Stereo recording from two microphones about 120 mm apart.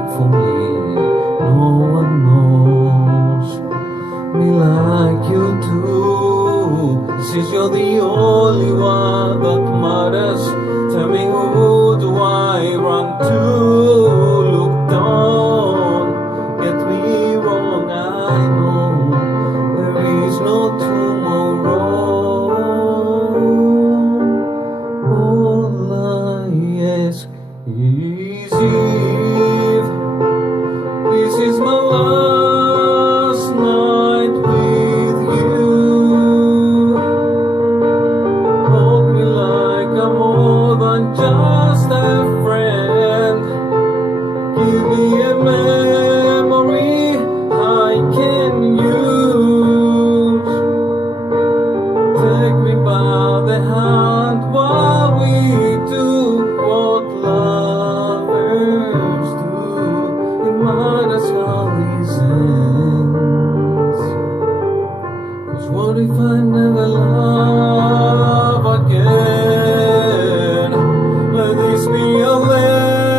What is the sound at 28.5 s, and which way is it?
Music, 40° right (ahead or behind).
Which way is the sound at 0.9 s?
40° right (ahead or behind).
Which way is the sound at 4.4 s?
40° right (ahead or behind).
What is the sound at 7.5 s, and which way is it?
Music, 40° right (ahead or behind).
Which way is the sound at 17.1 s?
40° right (ahead or behind).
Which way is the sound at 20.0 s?
40° right (ahead or behind).